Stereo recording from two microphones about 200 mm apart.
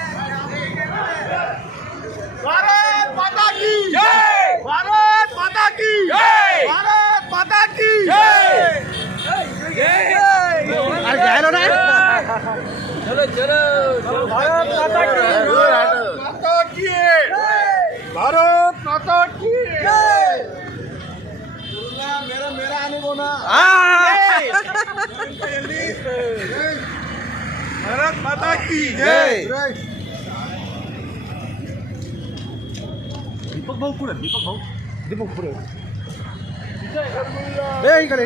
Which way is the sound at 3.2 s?
25° left (ahead or behind).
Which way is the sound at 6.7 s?
20° right (ahead or behind).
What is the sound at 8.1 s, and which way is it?
Crowd, 5° right (ahead or behind).